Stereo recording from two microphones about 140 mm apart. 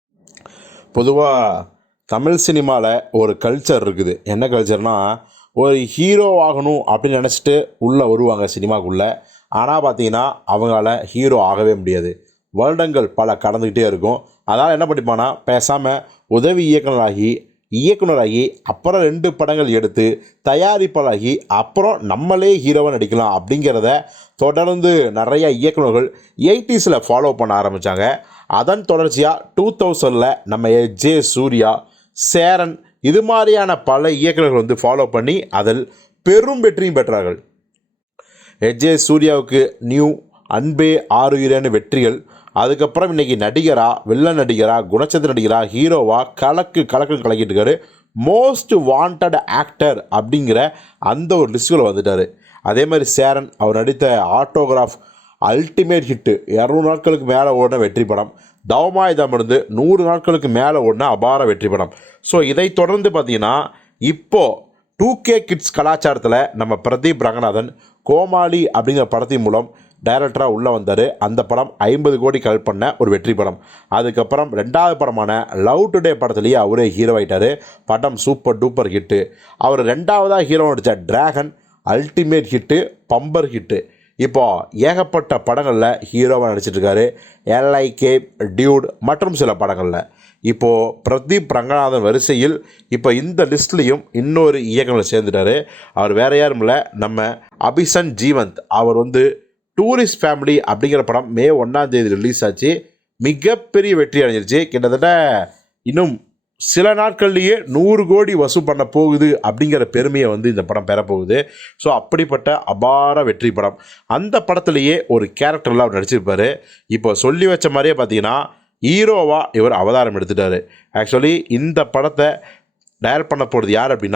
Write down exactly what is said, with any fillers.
பொதுவாக தமிழ் சினிமாவில் ஒரு கல்ச்சர் இருக்குது. என்ன கல்ச்சர்னால், ஒரு ஹீரோ ஆகணும் அப்படின்னு நினச்சிட்டு உள்ளே வருவாங்க சினிமாக்குள்ளே. ஆனால் பார்த்தீங்கன்னா அவங்களால ஹீரோ ஆகவே முடியாது. வருடங்கள் பல கடந்துக்கிட்டே இருக்கும். அதனால் என்ன பண்ணிப்பானா, பேசாமல் உதவி இயக்குனராகி இயக்குனராகி அப்புறம் ரெண்டு படங்கள் எடுத்து தயாரிப்பாளராகி அப்புறம் நம்மளே ஹீரோவை நடிக்கலாம் அப்படிங்கிறத தொடர்ந்து நிறைய இயக்குனர்கள் எயிட்டிஸில் ஃபாலோ பண்ண ஆரம்பித்தாங்க. அதன் தொடர்ச்சியாக டூ தௌசண்டில் நம்ம ஜே சூர்யா, சேரன் இது மாதிரியான பல இயக்குனர்கள் வந்து ஃபாலோ பண்ணி அதில் பெரும் வெற்றியும் பெற்றார்கள். ஜே சூர்யாவுக்கு நியூ, அன்பே ஆறுயிரேன்னு வெற்றிகள். அதுக்கப்புறம் இன்றைக்கி நடிகராக, வில்லன் நடிகராக, குணச்சித்திர நடிகராக, ஹீரோவாக கலக்கு கலக்கு கலக்கிட்டு இருக்காரு. மோஸ்ட் வாண்டட் ஆக்டர் அப்படிங்கிற அந்த ஒரு லிஸ்ட்டில் வந்துட்டார். அதே மாதிரி சேரன் அவர் நடித்த ஆட்டோகிராஃப் அல்டிமேட் ஹிட்டு, இரநூறு நாட்களுக்கு மேலே ஓடின வெற்றி படம். தவமாயுதம் இருந்து நூறு நாட்களுக்கு மேலே ஓடின அபார வெற்றி படம். ஸோ இதை தொடர்ந்து பார்த்திங்கன்னா இப்போது டூ கே கிட்ஸ் கலாச்சாரத்தில் நம்ம பிரதீப் ரங்கநாதன் கோமாளி அப்படிங்கிற படத்தின் மூலம் டைரக்டராக உள்ளே வந்தார். அந்த படம் ஐம்பது கோடி கலெக்ட் பண்ண ஒரு வெற்றி படம். அதுக்கப்புறம் ரெண்டாவது படமான லவ் டுடே படத்துலேயே அவரே ஹீரோ ஆகிட்டார். படம் சூப்பர் டூப்பர் ஹிட்டு. அவர் ரெண்டாவதாக ஹீரோ நடித்த dragon ultimate hit, bumper hit. இப்போது ஏகப்பட்ட படங்களில் ஹீரோவாக நடிச்சிட்ருக்காரு. எல்ஐகே, டியூட் மற்றும் சில படங்களில். இப்போது பிரதீப் ரங்கநாதன் வரிசையில் இப்போ இந்த லிஸ்ட்லேயும் இன்னொரு இயக்குனர் சேர்ந்துட்டார். அவர் வேறு யாரும் இல்லை, நம்ம அபிசன் ஜீவந்த். அவர் வந்து டூரிஸ்ட் ஃபேமிலி அப்படிங்கிற படம் மே ஒன்றாம் தேதி ரிலீஸ் ஆச்சு. மிகப்பெரிய வெற்றி அடைஞ்சிருச்சு. கிட்டத்தட்ட இன்னும் சில நாட்கள்லேயே நூறு கோடி வசூல் பண்ண போகுது அப்படிங்கிற பெருமையை வந்து இந்த படம் பெறப்போகுது. ஸோ அப்படிப்பட்ட அபார வெற்றி படம். அந்த படத்துலேயே ஒரு கேரக்டரில் அவர் நடிச்சிருப்பார். இப்போ சொல்லி வச்ச மாதிரியே பார்த்தீங்கன்னா ஹீரோவாக இவர் அவதாரம் எடுத்துட்டார். ஆக்சுவலி இந்த படத்தை டைரக்ட் பண்ண போகிறது யார் அப்படின்னா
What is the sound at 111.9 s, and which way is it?
Speech, 15° left (ahead or behind).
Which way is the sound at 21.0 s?
60° right (ahead or behind).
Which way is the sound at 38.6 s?
15° right (ahead or behind).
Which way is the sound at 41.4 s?
10° right (ahead or behind).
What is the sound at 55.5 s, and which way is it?
Speech, 65° right (ahead or behind).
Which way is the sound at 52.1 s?
5° left (ahead or behind).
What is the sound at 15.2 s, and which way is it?
Speech, 50° right (ahead or behind).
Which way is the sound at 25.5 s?
50° right (ahead or behind).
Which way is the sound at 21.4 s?
25° right (ahead or behind).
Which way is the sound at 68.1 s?
25° right (ahead or behind).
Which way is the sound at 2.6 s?
60° right (ahead or behind).